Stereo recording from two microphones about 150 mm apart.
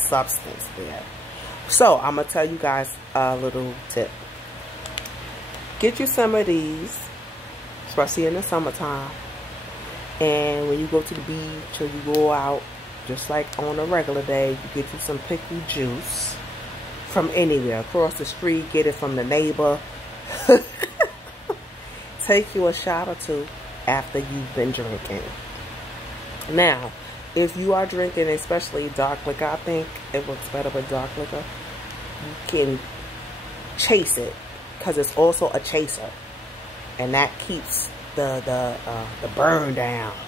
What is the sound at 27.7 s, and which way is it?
Speech, 20° left (ahead or behind).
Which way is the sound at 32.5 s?
20° left (ahead or behind).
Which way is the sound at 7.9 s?
5° left (ahead or behind).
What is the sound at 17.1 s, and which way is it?
Speech, 15° left (ahead or behind).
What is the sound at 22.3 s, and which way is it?
Speech, 15° left (ahead or behind).